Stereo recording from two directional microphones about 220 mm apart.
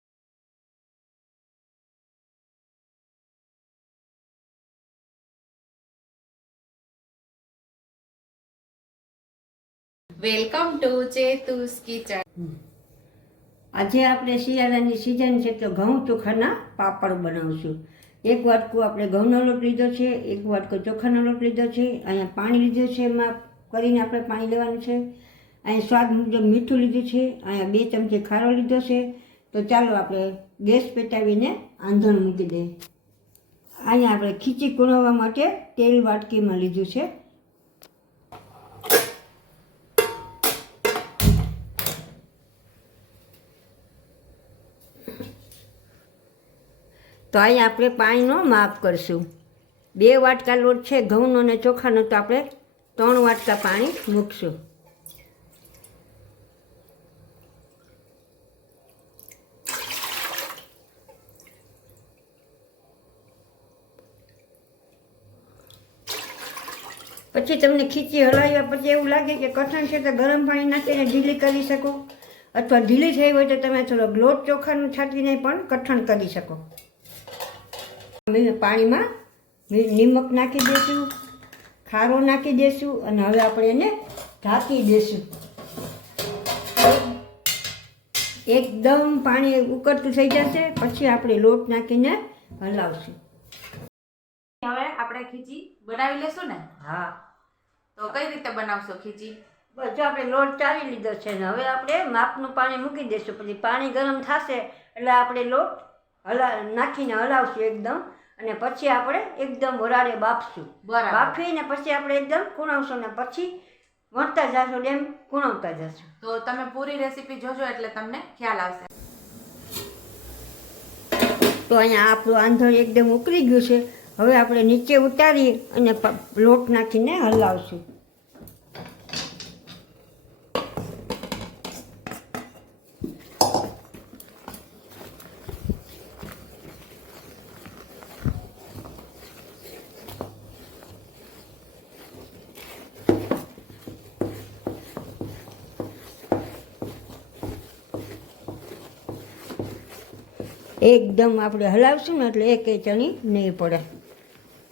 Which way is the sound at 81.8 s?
35° left (ahead or behind).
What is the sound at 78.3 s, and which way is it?
A woman's voice, 40° left (ahead or behind).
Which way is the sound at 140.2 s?
Centre (ahead or behind).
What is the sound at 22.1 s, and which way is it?
A woman's voice, 35° left (ahead or behind).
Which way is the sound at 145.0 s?
5° right (ahead or behind).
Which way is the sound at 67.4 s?
50° left (ahead or behind).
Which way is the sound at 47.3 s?
55° left (ahead or behind).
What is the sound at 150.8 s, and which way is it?
A woman's voice, 40° left (ahead or behind).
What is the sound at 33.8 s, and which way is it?
A woman's voice, 35° left (ahead or behind).